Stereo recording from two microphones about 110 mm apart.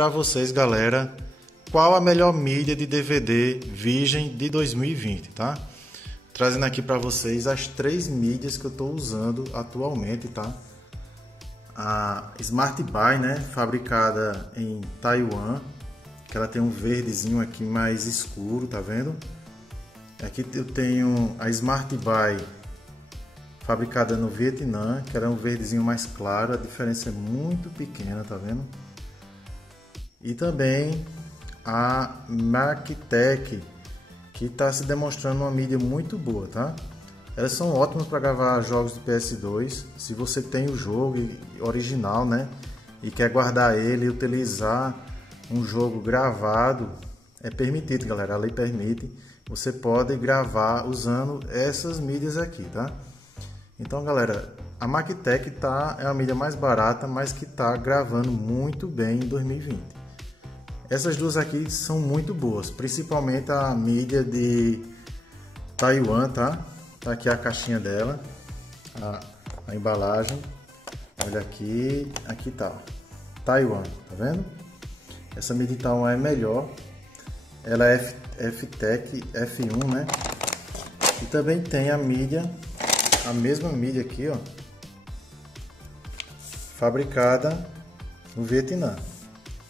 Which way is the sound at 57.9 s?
30° left (ahead or behind).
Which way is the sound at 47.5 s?
35° left (ahead or behind).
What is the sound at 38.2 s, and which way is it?
A man's voice, 30° left (ahead or behind).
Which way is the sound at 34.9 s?
40° left (ahead or behind).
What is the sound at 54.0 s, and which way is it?
Speech, 25° left (ahead or behind).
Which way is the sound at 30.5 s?
40° left (ahead or behind).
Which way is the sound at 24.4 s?
35° left (ahead or behind).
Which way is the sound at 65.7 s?
35° left (ahead or behind).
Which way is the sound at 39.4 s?
30° left (ahead or behind).